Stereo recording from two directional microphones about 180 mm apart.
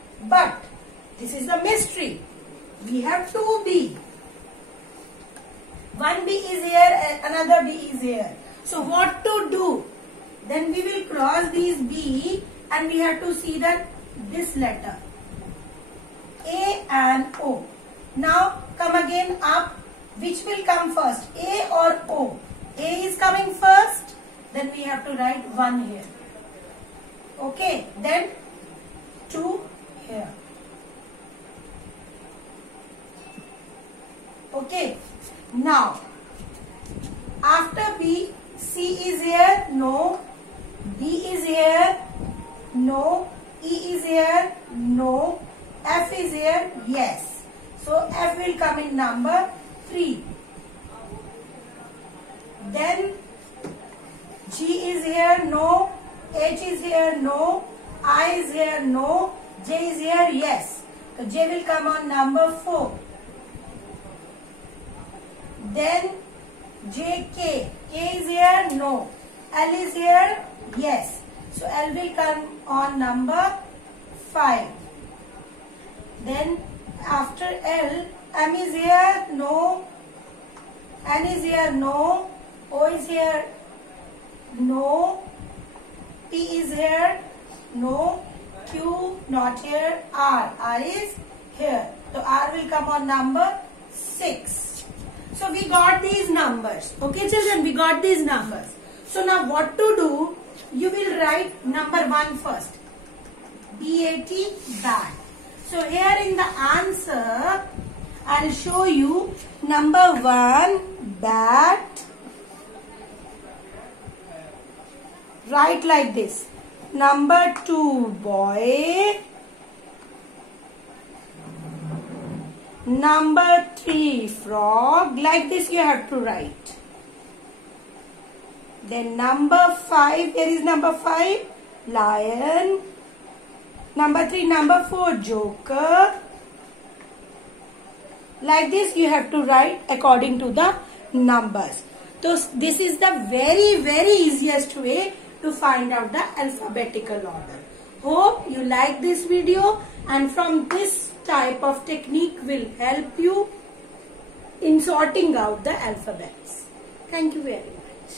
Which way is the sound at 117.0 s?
25° left (ahead or behind).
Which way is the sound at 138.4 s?
25° left (ahead or behind).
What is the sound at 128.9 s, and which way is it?
A woman's voice, 30° left (ahead or behind).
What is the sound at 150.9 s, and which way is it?
A woman's voice, 10° left (ahead or behind).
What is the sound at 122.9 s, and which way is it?
A woman's voice, 30° left (ahead or behind).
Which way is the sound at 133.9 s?
25° left (ahead or behind).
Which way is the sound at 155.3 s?
15° left (ahead or behind).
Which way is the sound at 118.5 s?
35° left (ahead or behind).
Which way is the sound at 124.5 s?
30° left (ahead or behind).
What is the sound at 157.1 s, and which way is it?
A woman's voice, 15° left (ahead or behind).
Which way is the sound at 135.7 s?
25° left (ahead or behind).